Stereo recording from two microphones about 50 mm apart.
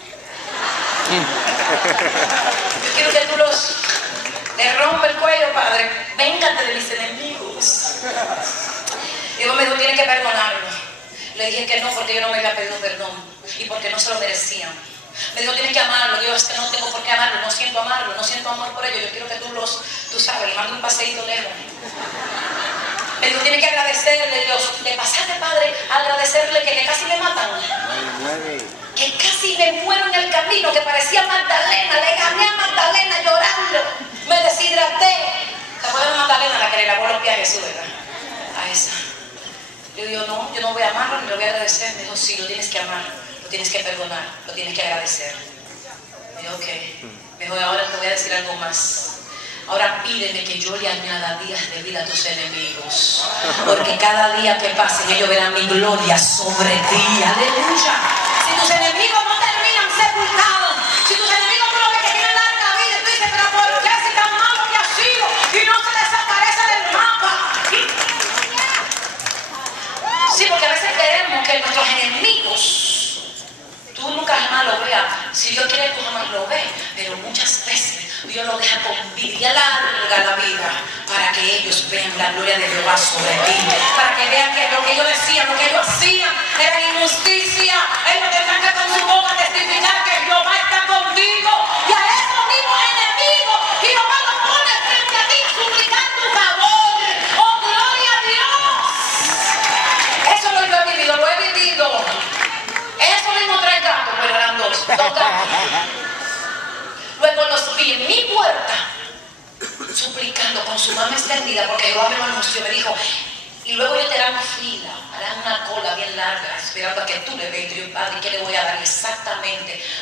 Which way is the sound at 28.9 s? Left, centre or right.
Centre.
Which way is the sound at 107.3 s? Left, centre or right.
Centre.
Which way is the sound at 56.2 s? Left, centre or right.
Centre.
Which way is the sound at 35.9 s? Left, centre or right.
Centre.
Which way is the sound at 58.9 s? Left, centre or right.
Centre.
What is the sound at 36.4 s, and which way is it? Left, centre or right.
A woman's voice, centre.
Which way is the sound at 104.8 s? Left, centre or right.
Left.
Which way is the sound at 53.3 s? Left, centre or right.
Centre.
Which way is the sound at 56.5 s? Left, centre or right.
Centre.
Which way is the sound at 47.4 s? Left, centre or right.
Left.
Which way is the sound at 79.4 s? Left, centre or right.
Centre.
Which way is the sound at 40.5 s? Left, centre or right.
Centre.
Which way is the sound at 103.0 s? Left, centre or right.
Centre.